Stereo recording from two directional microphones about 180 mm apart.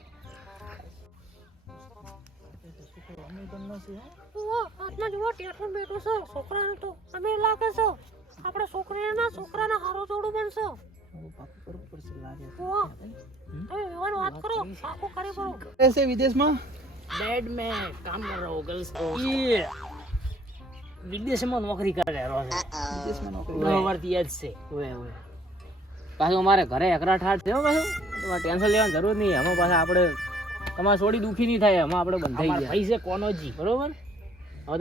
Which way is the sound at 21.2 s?
Centre (ahead or behind).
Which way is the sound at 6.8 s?
50° right (ahead or behind).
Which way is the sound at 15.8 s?
65° right (ahead or behind).